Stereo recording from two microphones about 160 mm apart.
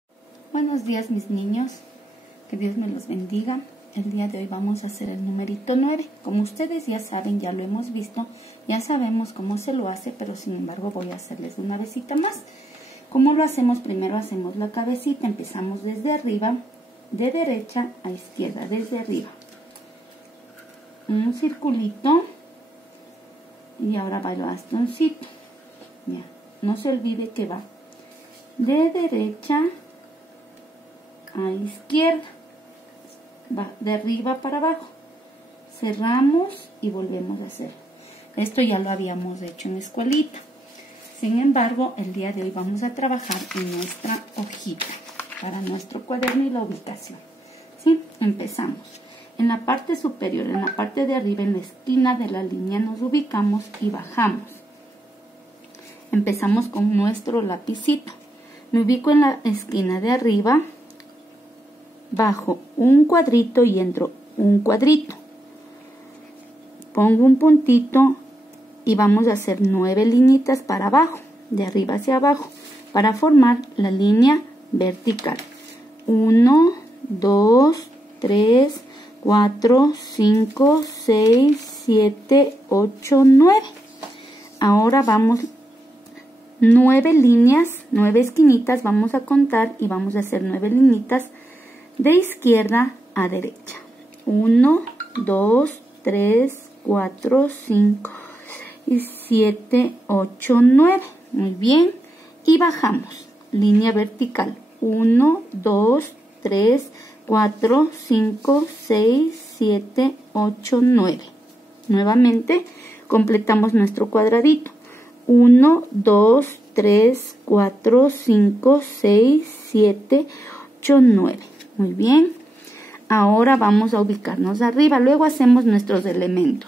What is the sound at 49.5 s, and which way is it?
Speech, 20° left (ahead or behind).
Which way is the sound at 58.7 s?
20° left (ahead or behind).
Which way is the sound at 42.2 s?
45° left (ahead or behind).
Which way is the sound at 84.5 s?
20° left (ahead or behind).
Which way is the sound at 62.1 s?
20° left (ahead or behind).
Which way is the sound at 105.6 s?
15° left (ahead or behind).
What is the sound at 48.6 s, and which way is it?
Speech, 30° left (ahead or behind).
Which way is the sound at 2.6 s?
40° left (ahead or behind).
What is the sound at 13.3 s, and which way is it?
Speech, 40° left (ahead or behind).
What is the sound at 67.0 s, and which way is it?
A woman's voice, 15° left (ahead or behind).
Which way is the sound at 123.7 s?
Centre (ahead or behind).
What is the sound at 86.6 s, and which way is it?
A woman's voice, 10° left (ahead or behind).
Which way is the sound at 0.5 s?
40° left (ahead or behind).